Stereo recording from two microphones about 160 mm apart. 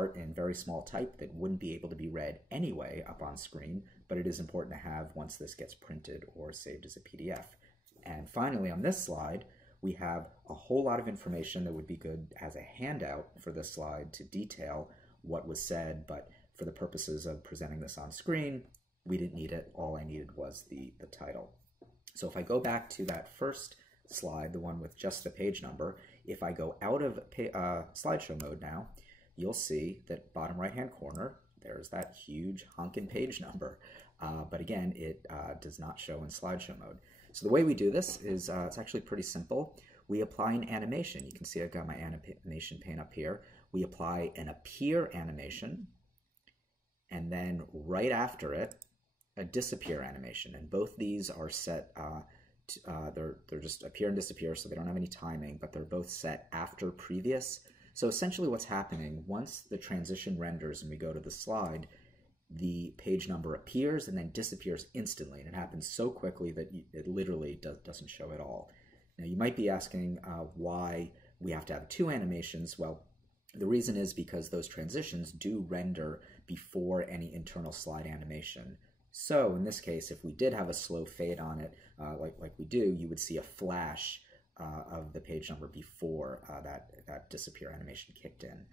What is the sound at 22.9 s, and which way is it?
Speech, 15° right (ahead or behind).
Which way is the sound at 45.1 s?
60° right (ahead or behind).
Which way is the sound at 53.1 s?
55° right (ahead or behind).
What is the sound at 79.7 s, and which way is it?
Speech, 60° right (ahead or behind).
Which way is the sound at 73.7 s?
60° right (ahead or behind).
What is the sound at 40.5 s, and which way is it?
Speech, 60° right (ahead or behind).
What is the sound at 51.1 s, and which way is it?
Speech, 15° right (ahead or behind).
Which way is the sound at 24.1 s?
60° right (ahead or behind).